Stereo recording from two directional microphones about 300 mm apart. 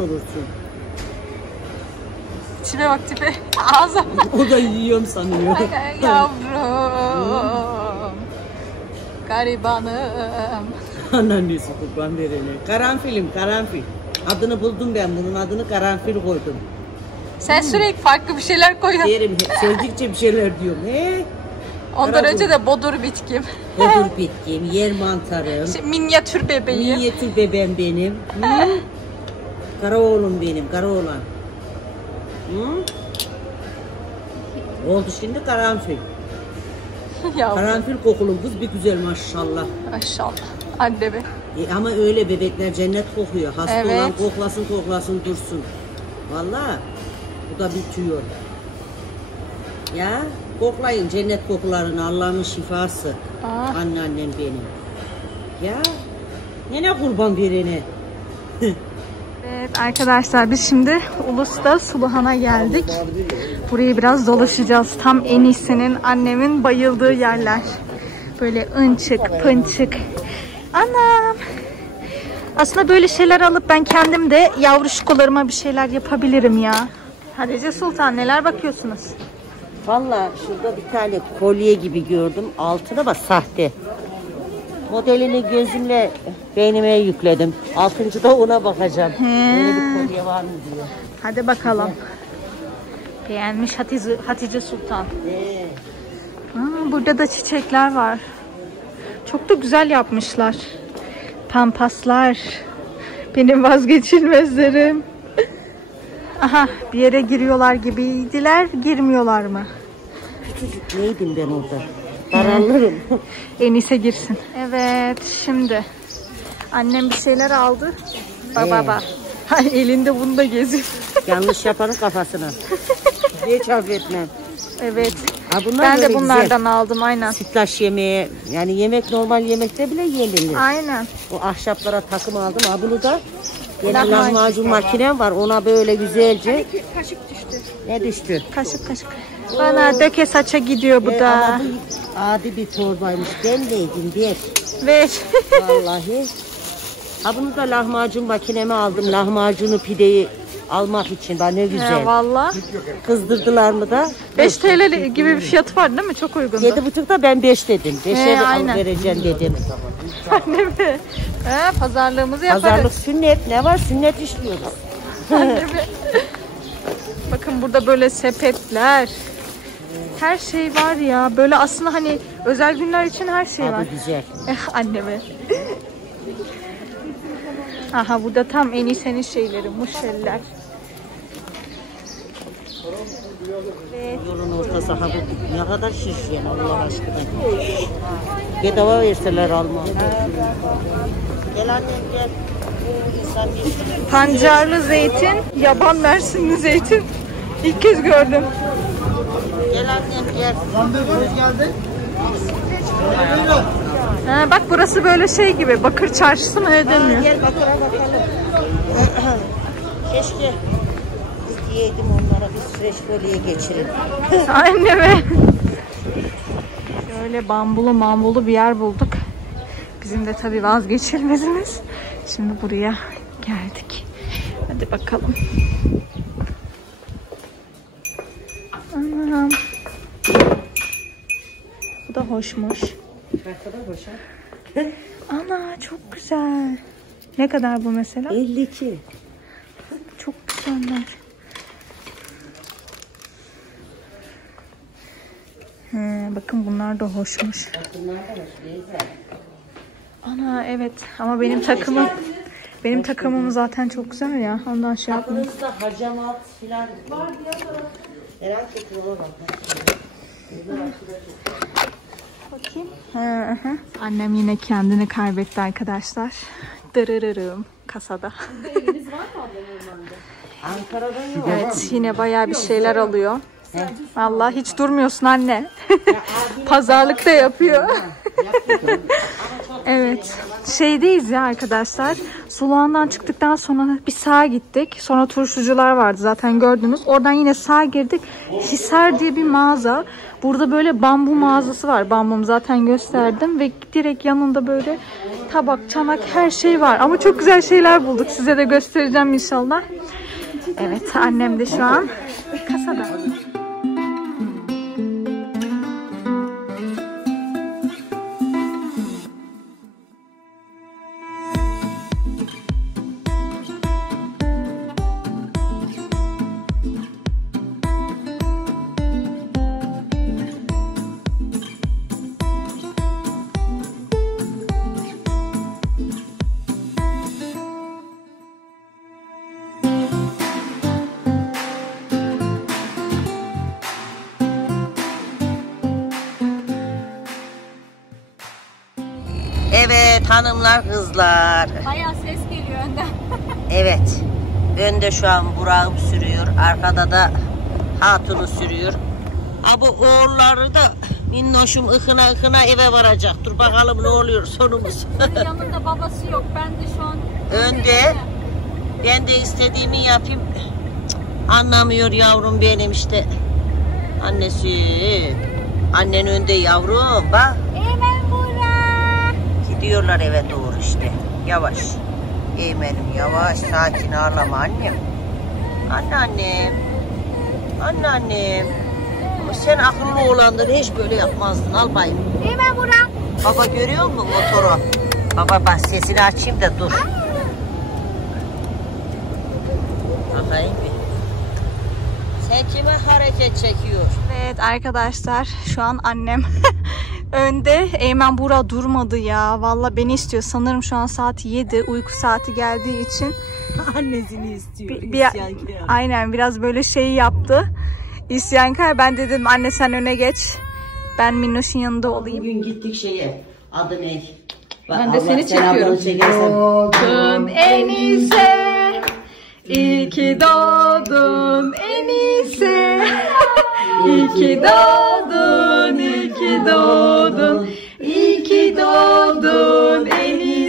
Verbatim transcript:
Tipe bak tipe. Ağzım. O da yiyorum sanıyor. Yavrum. Garibanım. Annesi kurban verene. Karanfilim, karanfil. Adını buldum ben, bunun adını karanfil koydum. Sen hmm. sürekli farklı bir şeyler koyuyorsun. Derim, sevdikçe bir şeyler diyorum. He? Ondan Kara önce de bodur bitkim. Bodur bitkim, yer mantarım. Şimdi minyatür bebeğim. Minyatür bebeğim benim. Hmm. Kara oğlum benim, kara oğlan. Hmm. Oldu şimdi karanfil. Karanfil kokulu kız bir güzel maşallah. Maşallah. Anne be. E ama öyle bebekler cennet kokuyor. Hasta evet. olan koklasın koklasın dursun. Vallahi bu da bitiyor. Ya koklayın cennet kokularını, Allah'ın şifası. Aa. Anneannem benim. Ya nene kurban verene. Evet arkadaşlar biz şimdi Ulus'ta Suluhan'a geldik. Burayı biraz dolaşacağız. Tam en iyisinin annemin bayıldığı yerler. Böyle ınçık pınçık. Anam. Aslında böyle şeyler alıp ben kendim de yavruşkolarıma bir şeyler yapabilirim ya. Hatice Sultan neler bakıyorsunuz? Vallahi şurada bir tane kolye gibi gördüm. Altına bak sahte. Modelini gözümle beynime yükledim. Altıncıda ona bakacağım. Böyle bir kolye var mı diye. Hadi bakalım. Evet. Beğenmiş Hatice, Hatice Sultan. Evet. Aa, burada da çiçekler var. Çok da güzel yapmışlar. Pampaslar. Benim vazgeçilmezlerim. Aha bir yere giriyorlar gibiydiler. Girmiyorlar mı? Küçücük neydim ben orada? Daralırım. En iyisi girsin. Evet şimdi annem bir şeyler aldı. Baba ee. baba. Ay elinde bunu da geziyor. Yanlış yapanın kafasına. Hiç affetmem. Evet. Ha, ben de bunlardan güzel. aldım aynen. Sütlaç yemeğe yani yemek normal yemekte bile yenilir. Aynen. O ahşaplara takım aldım. Ha bunu da yeni lahmacun makinem var. Ona böyle güzelce. Kaşık düştü. Ne düştü? Kaşık kaşık. Bana döke saça gidiyor bu e, da. Bu adi bir torbaymış. Ben neydim der. Ver. Vallahi. Ha bunu da lahmacun makineme aldım. Lahmacunu pideyi almak için. Daha ne güzel. He, vallahi. Kızdırdılar mı da? beş TL gibi bir fiyatı var değil mi? Çok uygundu. yedi buçukta ben beş dedim. beşe de vereceğim dedim. Anne mi? He, pazarlığımızı yaparız. Pazarlık sünnet. Ne var? Sünnet işliyoruz. Anne mi? Bakın burada böyle sepetler. Her şey var ya. Böyle aslında hani özel günler için her şey Abi var. Güzel. Eh anneme. Aha burada tam en iyi senin şeyleri. Muşeller. Evet. Yolun ortası ha bu. Ne kadar şiş yani Allah aşkına. Bedava verseler alma. Gel annem gel. Pancarlı zeytin, yaban mersinli zeytin. İlk kez gördüm. Gel annem gel. Hoş geldin. Ha, bak burası böyle şey gibi. Bakır çarşısı mı ne deniyor? Gel bakıra bakalım. Keşke biz diyeydim onlara bir süreç kolye geçirin. Aynen mi? Şöyle bambulu mambulu bir yer bulduk. Bizim de tabii vazgeçilmezimiz. Şimdi buraya geldik. Hadi bakalım. Anam. Bu da hoşmuş. Ne kadar hoş. Ana çok güzel. Ne kadar bu mesela? elli iki. Çok güzeller. He, bakın bunlar da hoşmuş. Bunlar da hoş. Ana evet ama benim takımım benim hoş takımım değil. Zaten çok güzel ya. Ondan şey yapmayayım. Kapınızda hacamat filan var ya. Merak ettim ona bak. Bakayım. Hı hı. Annem yine kendini kaybetti arkadaşlar. Dırırırım kasada. Eviniz var mı ablamın? Ankara'da yok. Evet yine bayağı bir şeyler alıyor. Vallahi hiç durmuyorsun anne. Pazarlık da yapıyor. Evet. Şeydeyiz ya arkadaşlar. Sulağından çıktıktan sonra bir sağa gittik. Sonra turşucular vardı zaten gördünüz. Oradan yine sağa girdik. Hisar diye bir mağaza. Burada böyle bambu mağazası var. Bambumu zaten gösterdim. Ve direkt yanında böyle tabak, çanak her şey var. Ama çok güzel şeyler bulduk. Size de göstereceğim inşallah. Evet annem de şu an kasada. Evet hanımlar kızlar. Bayağı ses geliyor önden. Evet. Önde şu an Burak'ım sürüyor. Arkada da hatunu sürüyor. Abi oğulları da minnoşum ıkına ıkına eve varacak. Dur bakalım ne oluyor sonumuz. Yanında babası yok. Ben de şu an önde. Ben de istediğimi yapayım. Anlamıyor yavrum benim işte. Annesi. Annen önde yavrum bak. Diyorlar eve doğru işte. Yavaş. Eymenim yavaş. Sakin ağlama annem. Anneannem. Anneannem. Ama sen akıllı olandın hiç böyle yapmazdın. Al bayım. Eymen Burak. Baba görüyor musun motoru? Baba bak sesini açayım da dur. Bakayım bir. Sen kime hareket çekiyor? Evet arkadaşlar şu an annem önde. Eymen Burak durmadı ya. Valla beni istiyor. Sanırım şu an saat yedi. Uyku saati geldiği için. Annesini istiyor. Bir, bir, aynen biraz böyle şey yaptı. İsyankar. Ben dedim anne sen öne geç. Ben Minnoş'un yanında olayım. Bugün gittik şeye. Adı ne? Bak, ben de Allah seni çekiyorum. Doğdun Enise. İyi ki doğdun Enise. İyi ki doğdun, iyi ki doğdun, iyi ki doğdun Enise.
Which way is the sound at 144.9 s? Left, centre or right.
Centre.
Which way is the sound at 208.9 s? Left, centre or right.
Left.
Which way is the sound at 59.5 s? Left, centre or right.
Centre.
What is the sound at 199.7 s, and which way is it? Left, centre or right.
Speech, centre.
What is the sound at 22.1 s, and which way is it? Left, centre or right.
A woman's voice, centre.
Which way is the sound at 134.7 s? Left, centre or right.
Centre.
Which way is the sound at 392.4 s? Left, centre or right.
Left.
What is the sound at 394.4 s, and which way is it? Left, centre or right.
Speech, centre.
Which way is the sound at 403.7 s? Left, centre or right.
Left.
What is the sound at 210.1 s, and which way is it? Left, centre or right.
Speech, left.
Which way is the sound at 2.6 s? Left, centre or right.
Centre.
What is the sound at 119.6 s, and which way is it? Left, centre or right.
Speech, centre.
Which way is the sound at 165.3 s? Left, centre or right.
Centre.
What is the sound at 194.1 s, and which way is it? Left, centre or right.
A woman's voice, centre.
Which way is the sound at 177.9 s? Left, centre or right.
Centre.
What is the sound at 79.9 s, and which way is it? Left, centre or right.
Speech, centre.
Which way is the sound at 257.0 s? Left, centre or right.
Left.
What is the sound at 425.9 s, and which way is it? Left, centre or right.
A capella, centre.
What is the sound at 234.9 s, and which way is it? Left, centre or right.
A woman's voice, centre.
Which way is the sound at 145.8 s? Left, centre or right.
Centre.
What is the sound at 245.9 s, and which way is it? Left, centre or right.
Speech, centre.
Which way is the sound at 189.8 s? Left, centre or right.
Left.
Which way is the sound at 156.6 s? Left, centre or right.
Centre.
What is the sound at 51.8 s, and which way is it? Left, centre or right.
Speech, centre.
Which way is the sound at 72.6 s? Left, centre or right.
Centre.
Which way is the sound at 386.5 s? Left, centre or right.
Centre.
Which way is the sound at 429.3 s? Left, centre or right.
Centre.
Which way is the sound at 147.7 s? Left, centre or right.
Centre.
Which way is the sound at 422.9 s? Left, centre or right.
Centre.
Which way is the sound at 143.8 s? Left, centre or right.
Centre.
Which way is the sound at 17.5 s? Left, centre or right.
Centre.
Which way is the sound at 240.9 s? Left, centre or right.
Centre.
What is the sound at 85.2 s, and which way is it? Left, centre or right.
Speech, left.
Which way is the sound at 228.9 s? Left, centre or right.
Centre.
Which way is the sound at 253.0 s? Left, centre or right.
Centre.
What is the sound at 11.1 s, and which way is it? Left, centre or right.
Speech, left.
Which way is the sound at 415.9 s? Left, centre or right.
Centre.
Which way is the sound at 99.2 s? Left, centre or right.
Centre.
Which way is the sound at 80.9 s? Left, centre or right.
Centre.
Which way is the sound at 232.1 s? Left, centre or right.
Centre.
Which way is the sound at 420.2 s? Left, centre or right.
Centre.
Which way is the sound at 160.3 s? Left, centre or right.
Centre.